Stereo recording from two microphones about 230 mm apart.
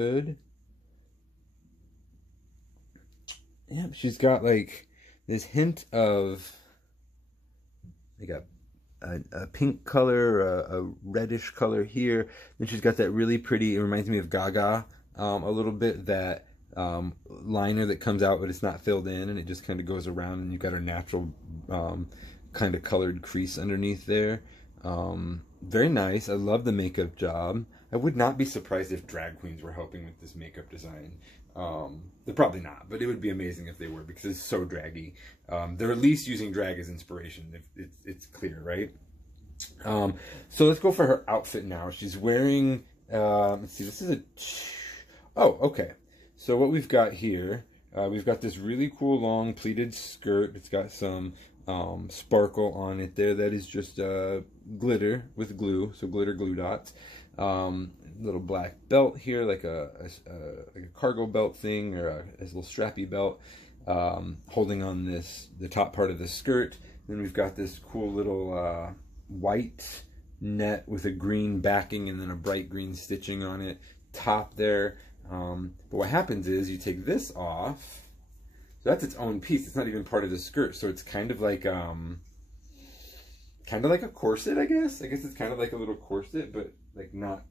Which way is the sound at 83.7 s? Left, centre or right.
Centre.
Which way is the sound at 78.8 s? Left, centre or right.
Centre.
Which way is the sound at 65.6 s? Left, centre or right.
Left.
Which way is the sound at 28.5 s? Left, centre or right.
Centre.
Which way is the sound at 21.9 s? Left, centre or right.
Centre.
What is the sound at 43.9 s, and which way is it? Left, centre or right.
Speech, centre.